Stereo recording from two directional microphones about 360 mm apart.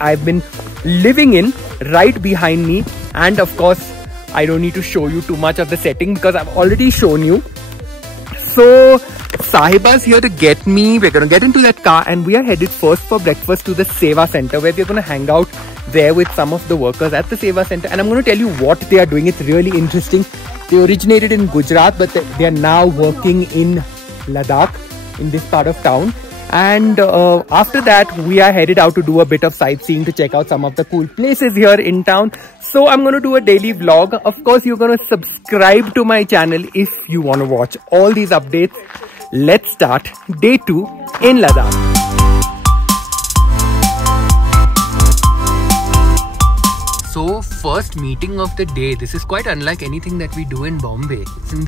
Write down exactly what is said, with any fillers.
I've been living in right behind me. And of course, I don't need to show you too much of the setting because I've already shown you. So Sahiba's here to get me. We're going to get into that car and we are headed first for breakfast to the Seva Center, where we're going to hang out there with some of the workers at the Seva Center. And I'm going to tell you what they are doing. It's really interesting. They originated in Gujarat, but they are now working in Ladakh, in this part of town. And uh, after that, we are headed out to do a bit of sightseeing to check out some of the cool places here in town. So I'm going to do a daily vlog. Of course, you're going to subscribe to my channel if you want to watch all these updates. Let's start day two in Ladakh. So first meeting of the day. This is quite unlike anything that we do in Bombay. It's in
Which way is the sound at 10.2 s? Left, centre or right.
Centre.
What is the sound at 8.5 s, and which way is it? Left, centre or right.
Speech, centre.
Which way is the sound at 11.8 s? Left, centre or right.
Centre.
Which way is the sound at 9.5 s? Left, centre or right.
Centre.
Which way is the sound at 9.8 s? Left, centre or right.
Right.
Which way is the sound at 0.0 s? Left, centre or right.
Centre.